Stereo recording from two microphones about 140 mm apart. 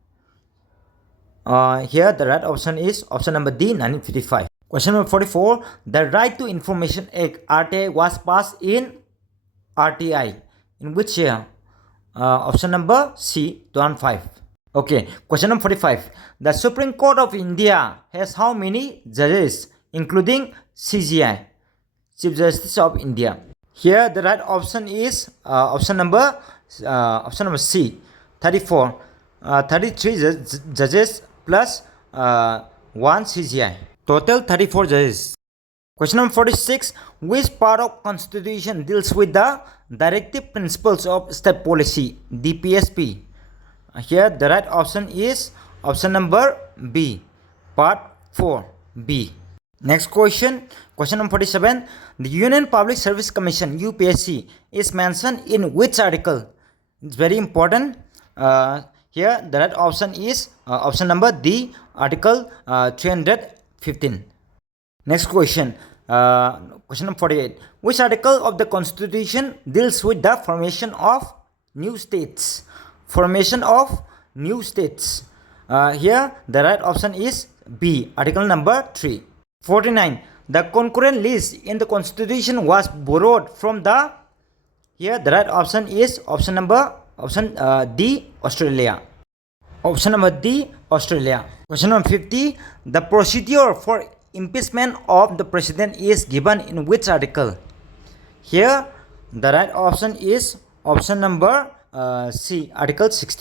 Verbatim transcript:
Uh, here the right option is option number D, nineteen fifty-five. Question number forty-four. The Right to Information Act R T I was passed in R T I in which year? Uh, option number C, two thousand five. Okay. Question number forty-five. The Supreme Court of India has how many judges, including C J I, Chief Justice of India? Here the right option is uh, option number uh, option number C, thirty-four. Uh, thirty-three judges plus uh, one C J I. Total thirty-four judges. Question number forty-six. Which part of Constitution deals with the Directive Principles of State Policy, D P S P? Here the right option is option number B, part four, B. Next question. Question number forty-seven. The Union Public Service Commission, U P S C, is mentioned in which article? It's very important. Uh, here the right option is uh, option number D, article uh, three hundred fifteen. Next question. Uh, question number forty-eight. Which article of the Constitution deals with the formation of new states? Formation of new states. Uh, here the right option is B, article number three. forty-nine. The concurrent list in the Constitution was borrowed from the. Here the right option is option number option uh, D, Australia. Option number D, Australia. Question number fifty. The procedure for impeachment of the president is given in which article? Here the right option is option number uh, C, article sixty.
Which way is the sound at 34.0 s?
45° right (ahead or behind).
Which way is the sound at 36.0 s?
35° right (ahead or behind).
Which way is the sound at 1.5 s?
30° right (ahead or behind).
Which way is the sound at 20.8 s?
25° right (ahead or behind).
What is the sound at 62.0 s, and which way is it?
Speech, 35° right (ahead or behind).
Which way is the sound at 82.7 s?
25° right (ahead or behind).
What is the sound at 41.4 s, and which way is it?
A man's voice, 25° right (ahead or behind).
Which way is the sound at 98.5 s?
25° right (ahead or behind).